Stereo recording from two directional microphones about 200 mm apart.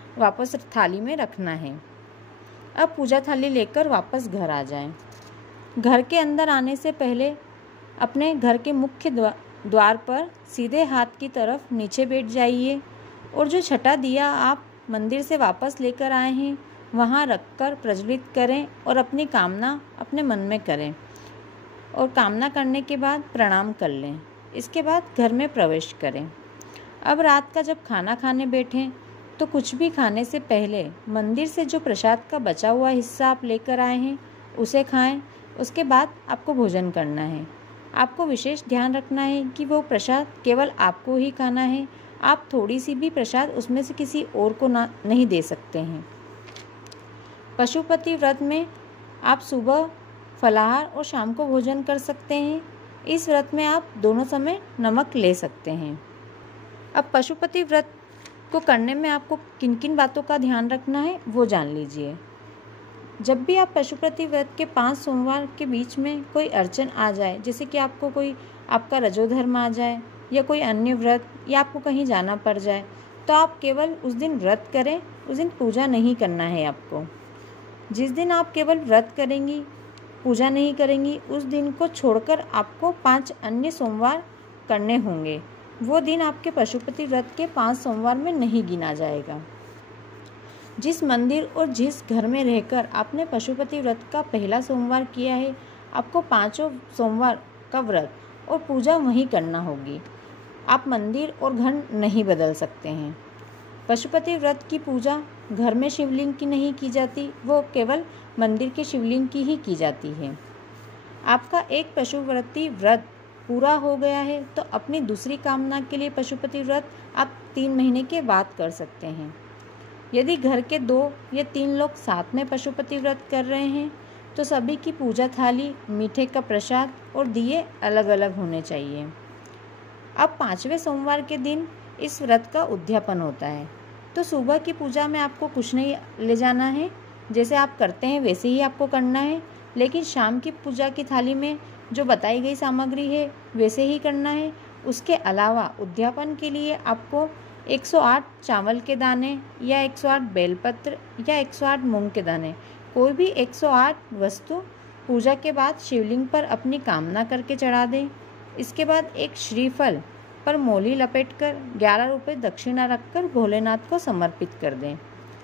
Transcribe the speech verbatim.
वापस थाली में रखना है। अब पूजा थाली लेकर वापस घर आ जाएं। घर के अंदर आने से पहले अपने घर के मुख्य द्वार पर सीधे हाथ की तरफ नीचे बैठ जाइए और जो छठा दिया आप मंदिर से वापस लेकर आए हैं वहाँ रखकर प्रज्वलित करें और अपनी कामना अपने मन में करें और कामना करने के बाद प्रणाम कर लें। इसके बाद घर में प्रवेश करें। अब रात का जब खाना खाने बैठें तो कुछ भी खाने से पहले मंदिर से जो प्रसाद का बचा हुआ हिस्सा आप लेकर आए हैं उसे खाएं। उसके बाद आपको भोजन करना है। आपको विशेष ध्यान रखना है कि वो प्रसाद केवल आपको ही खाना है। आप थोड़ी सी भी प्रसाद उसमें से किसी और को ना नहीं दे सकते हैं। पशुपति व्रत में आप सुबह फलाहार और शाम को भोजन कर सकते हैं। इस व्रत में आप दोनों समय नमक ले सकते हैं। अब पशुपति व्रत को करने में आपको किन किन बातों का ध्यान रखना है वो जान लीजिए। जब भी आप पशुपति व्रत के पांच सोमवार के बीच में कोई अड़चन आ जाए, जैसे कि आपको कोई आपका रजोधर्म आ जाए या कोई अन्य व्रत या आपको कहीं जाना पड़ जाए, तो आप केवल उस दिन व्रत करें। उस दिन पूजा नहीं करना है आपको। जिस दिन आप केवल व्रत करेंगी, पूजा नहीं करेंगी, उस दिन को छोड़कर आपको पांच अन्य सोमवार करने होंगे। वो दिन आपके पशुपति व्रत के पांच सोमवार में नहीं गिना जाएगा। जिस मंदिर और जिस घर में रहकर आपने पशुपति व्रत का पहला सोमवार किया है, आपको पांचों सोमवार का व्रत और पूजा वहीं करना होगी। आप मंदिर और घर नहीं बदल सकते हैं। पशुपति व्रत की पूजा घर में शिवलिंग की नहीं की जाती, वो केवल मंदिर के शिवलिंग की ही की जाती है। आपका एक पशुपति व्रत पूरा हो गया है तो अपनी दूसरी कामना के लिए पशुपति व्रत आप तीन महीने के बाद कर सकते हैं। यदि घर के दो या तीन लोग साथ में पशुपति व्रत कर रहे हैं तो सभी की पूजा थाली, मीठे का प्रसाद और दिए अलग अलग होने चाहिए। अब पाँचवें सोमवार के दिन इस व्रत का उद्यापन होता है, तो सुबह की पूजा में आपको कुछ नहीं ले जाना है। जैसे आप करते हैं वैसे ही आपको करना है, लेकिन शाम की पूजा की थाली में जो बताई गई सामग्री है वैसे ही करना है। उसके अलावा उद्यापन के लिए आपको एक सौ आठ चावल के दाने या एक सौ आठ बेलपत्र या एक सौ आठ मूंग के दाने, कोई भी एक सौ आठ वस्तु पूजा के बाद शिवलिंग पर अपनी कामना करके चढ़ा दें। इसके बाद एक श्रीफल पर मोली लपेटकर ग्यारह रुपये दक्षिणा रखकर भोलेनाथ को समर्पित कर दें।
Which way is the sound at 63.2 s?
25° left (ahead or behind).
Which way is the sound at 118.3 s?
30° left (ahead or behind).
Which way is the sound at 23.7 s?
35° left (ahead or behind).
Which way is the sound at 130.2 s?
30° left (ahead or behind).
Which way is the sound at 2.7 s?
40° left (ahead or behind).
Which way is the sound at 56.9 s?
40° left (ahead or behind).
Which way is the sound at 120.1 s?
30° left (ahead or behind).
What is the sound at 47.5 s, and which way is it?
A woman's voice, 30° left (ahead or behind).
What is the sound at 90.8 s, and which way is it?
A woman's voice, 30° left (ahead or behind).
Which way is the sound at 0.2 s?
40° left (ahead or behind).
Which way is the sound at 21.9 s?
30° left (ahead or behind).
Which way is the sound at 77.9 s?
30° left (ahead or behind).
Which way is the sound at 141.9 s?
30° left (ahead or behind).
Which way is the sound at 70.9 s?
30° left (ahead or behind).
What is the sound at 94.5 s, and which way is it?
A woman's voice, 30° left (ahead or behind).